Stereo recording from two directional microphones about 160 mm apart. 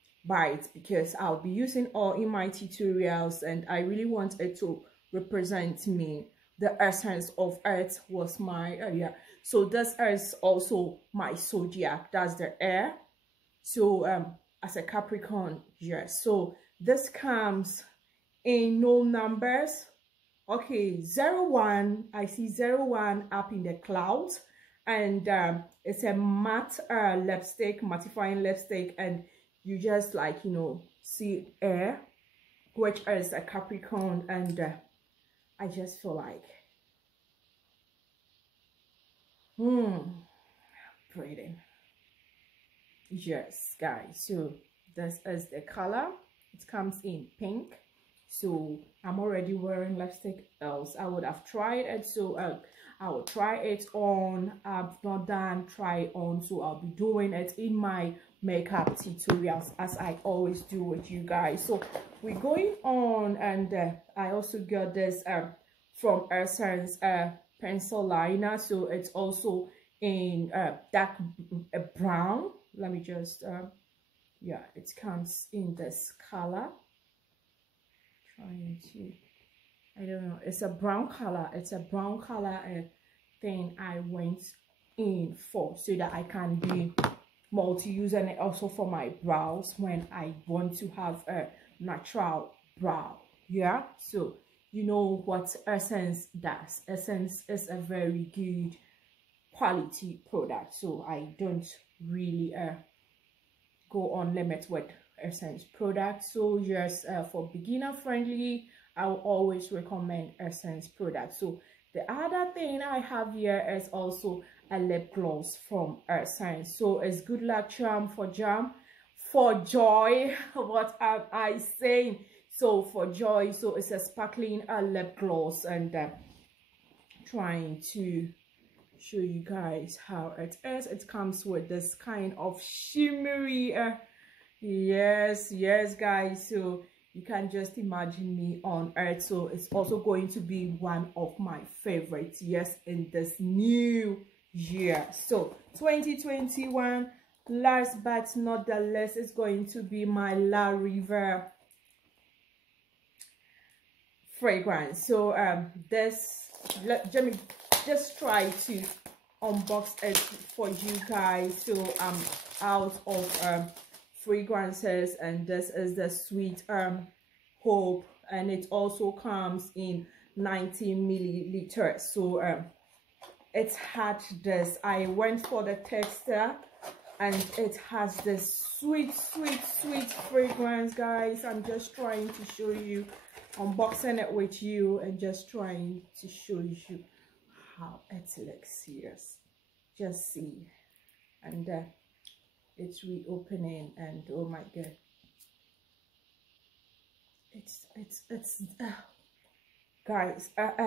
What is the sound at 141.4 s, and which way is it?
Speech, 5° right (ahead or behind).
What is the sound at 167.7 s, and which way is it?
A woman's voice, centre (ahead or behind).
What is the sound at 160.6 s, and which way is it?
Speech, 15° left (ahead or behind).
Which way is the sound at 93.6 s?
5° right (ahead or behind).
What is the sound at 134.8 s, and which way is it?
A woman's voice, 5° right (ahead or behind).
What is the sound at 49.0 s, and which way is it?
Speech, 5° right (ahead or behind).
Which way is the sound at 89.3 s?
10° right (ahead or behind).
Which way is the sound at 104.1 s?
5° right (ahead or behind).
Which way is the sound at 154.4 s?
Centre (ahead or behind).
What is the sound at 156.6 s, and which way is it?
Speech, 10° right (ahead or behind).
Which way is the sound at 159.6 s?
5° right (ahead or behind).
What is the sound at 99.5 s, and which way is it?
A woman's voice, 10° right (ahead or behind).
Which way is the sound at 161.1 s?
5° right (ahead or behind).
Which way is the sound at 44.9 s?
10° right (ahead or behind).